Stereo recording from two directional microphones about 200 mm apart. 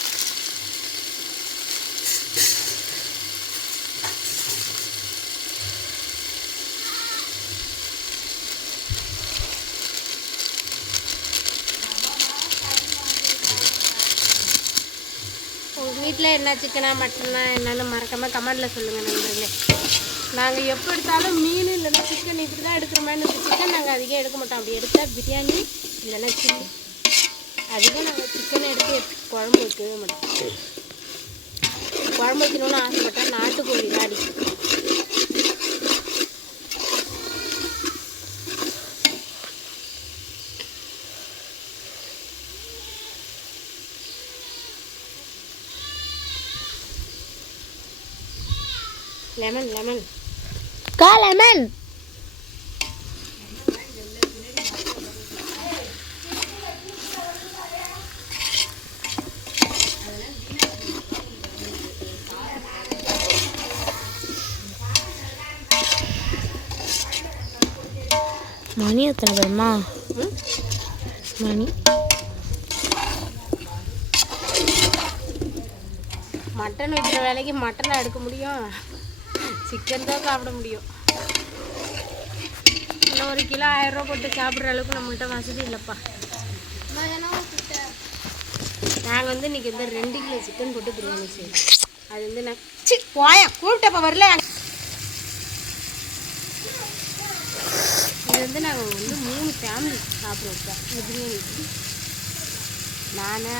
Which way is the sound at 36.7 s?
30° left (ahead or behind).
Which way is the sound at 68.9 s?
10° left (ahead or behind).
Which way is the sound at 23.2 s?
30° left (ahead or behind).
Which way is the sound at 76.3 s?
Centre (ahead or behind).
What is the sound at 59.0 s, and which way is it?
Stir, 5° left (ahead or behind).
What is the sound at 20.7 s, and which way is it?
Frying, centre (ahead or behind).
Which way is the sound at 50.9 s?
20° left (ahead or behind).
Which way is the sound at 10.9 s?
25° left (ahead or behind).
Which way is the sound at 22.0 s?
25° left (ahead or behind).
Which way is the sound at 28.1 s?
25° left (ahead or behind).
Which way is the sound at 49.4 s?
30° left (ahead or behind).